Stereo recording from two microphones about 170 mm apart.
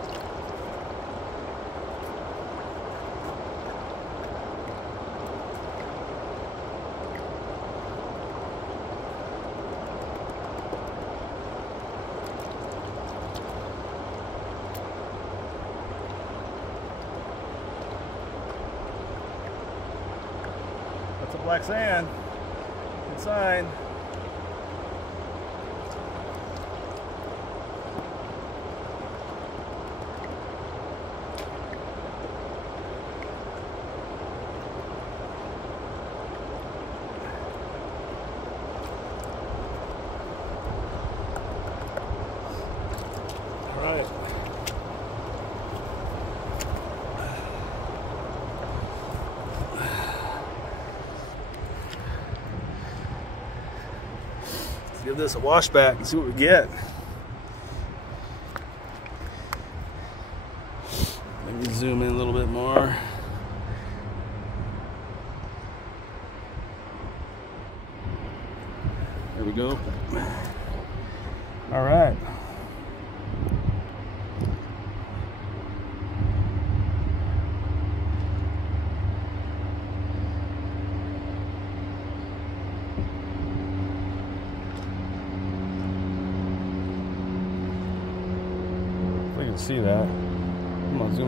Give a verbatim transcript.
That's some black sand inside. Give this a wash back and see what we get. Maybe zoom in a little bit more. There we go. All right. See that. I'm gonna zoom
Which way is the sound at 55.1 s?
15° left (ahead or behind).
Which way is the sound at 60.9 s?
40° left (ahead or behind).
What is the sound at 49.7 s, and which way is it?
Gasp, 30° left (ahead or behind).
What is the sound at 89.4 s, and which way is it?
Vehicle, 25° left (ahead or behind).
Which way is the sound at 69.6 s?
20° left (ahead or behind).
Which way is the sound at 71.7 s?
20° left (ahead or behind).